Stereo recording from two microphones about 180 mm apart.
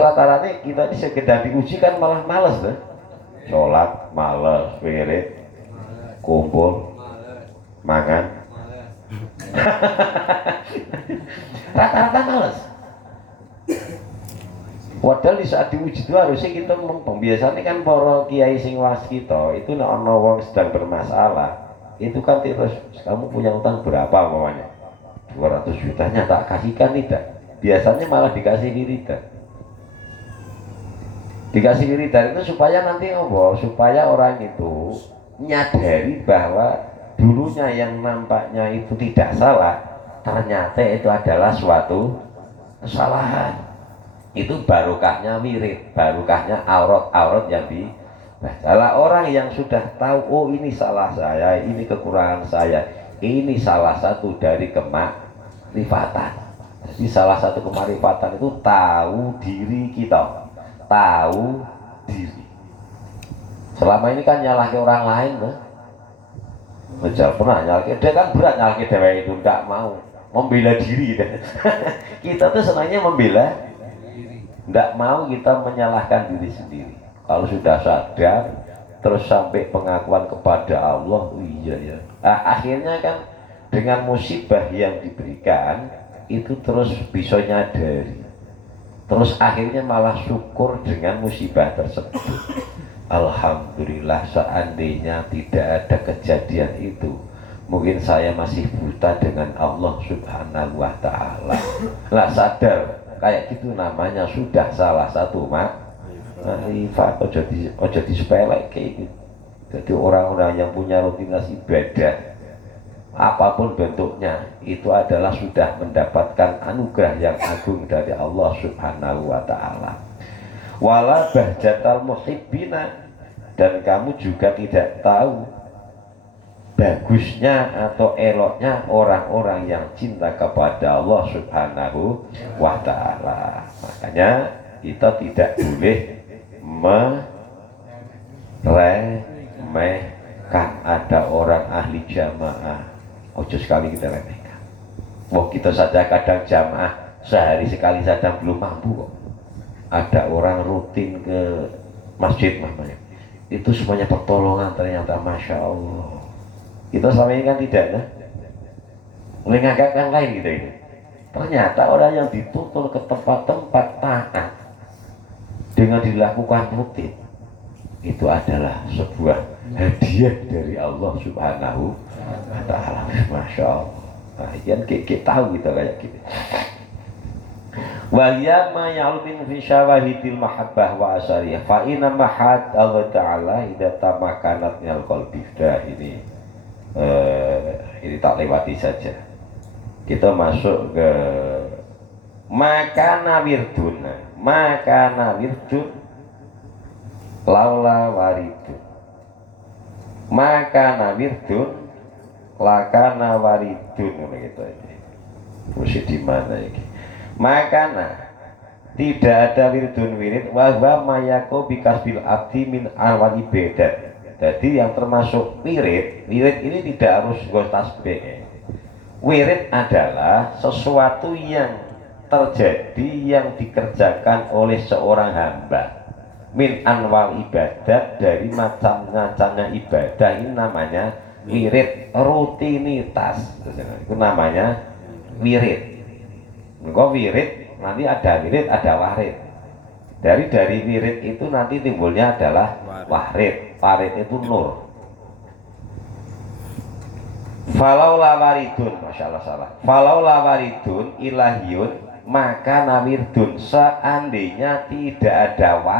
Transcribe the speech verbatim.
Rata-rata kita ini sekedar diuji kan malah males deh. Sholat males, wirid, kumpul, mangan. Rata-rata males. Padahal di saat diuji itu harusnya kita pembiasaannya kan para kiai sing was kita itu nek ana wong sedang bermasalah itu kan terus kamu punya utang berapa mamanya dua ratus jutanya tak kasihkan tidak, biasanya malah dikasih wiridan. Dikasih wiridan itu supaya nanti apa? Supaya orang itu nyadari bahwa dulunya yang nampaknya itu tidak salah ternyata itu adalah suatu kesalahan. Itu barokahnya wirid, barokahnya aurat-aurat yang dibaca. Orang yang sudah tahu, oh ini salah saya, ini kekurangan saya, ini salah satu dari kemakrifatan. Jadi salah satu kemakrifatan itu tahu diri kita. Tahu diri. Selama ini kan nyalahke orang lain, nah. Menjal pernah nyalahke, dia kan berat nyalahke dewe itu, tidak mau membela diri. Kita tuh senangnya membela, tidak mau kita menyalahkan diri sendiri. Kalau sudah sadar, terus sampai pengakuan kepada Allah, oh iya ya. Nah, akhirnya kan dengan musibah yang diberikan itu terus bisa nyadari. Terus akhirnya malah syukur dengan musibah tersebut. Alhamdulillah, seandainya tidak ada kejadian itu, mungkin saya masih buta dengan Allah Subhanahu wa ta'ala. Lah sadar, kayak gitu namanya sudah salah satu makrifat. Ojo di ojo disepelek kayak gitu. Jadi orang-orang yang punya rutinitas ibadah apapun bentuknya itu adalah sudah mendapatkan anugerah yang agung dari Allah Subhanahu wa ta'ala. Wala bahjatal muhibbina, dan kamu juga tidak tahu bagusnya atau eloknya orang-orang yang cinta kepada Allah Subhanahu wa ta'ala. Makanya kita tidak boleh meremehkan ada orang ahli jamaah. Ojo sekali kita remehkan. Wah, kita saja kadang jamaah sehari sekali saja belum mampu kok. Ada orang rutin ke masjid mamanya. Itu semuanya pertolongan ternyata, masya Allah. Kita selama ini kan tidak ya. Mengangkat yang lain gitu ini. Ternyata orang yang dituntun ke tempat-tempat taat dengan dilakukan rutin itu adalah sebuah hadiah dari Allah Subhanahu wa ta'ala. Masya Allah. Nah, yang kita tahu kita kayak gitu. Waliya ma ya'lumin fi syawahidil mahabbah wa asariyah fa inna mahad Allah ta'ala idza tamakanat minal qalbi. Dah ini eh, ini tak lewati saja. Kita masuk ke makana wirdun. Makana wirdun laula waridun. Makana wirdun lakana waridun gitu ini. Mesti di mana ini? Makana tidak ada wiridun wirid wahwa mayako bikasbil abdi min awal ibadat. Jadi yang termasuk wirid, wirid ini tidak harus gue tasbih. Wirid adalah sesuatu yang terjadi yang dikerjakan oleh seorang hamba min anwal ibadat, dari macam-macamnya ibadah. Ini namanya wirid, rutinitas. Itu namanya wirid. Engkau wirid, nanti ada wirid, ada warid. Dari dari wirid itu nanti timbulnya adalah warid. Warid itu nur. Falau la waridun, masya Allah salah. Falau la waridun ilahiyun, maka nawirdun. Seandainya tidak ada warid.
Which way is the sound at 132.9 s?
50° left (ahead or behind).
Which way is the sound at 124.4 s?
50° left (ahead or behind).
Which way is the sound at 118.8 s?
50° left (ahead or behind).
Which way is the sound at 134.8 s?
50° left (ahead or behind).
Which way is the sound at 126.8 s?
50° left (ahead or behind).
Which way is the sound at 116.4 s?
50° left (ahead or behind).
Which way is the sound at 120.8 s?
50° left (ahead or behind).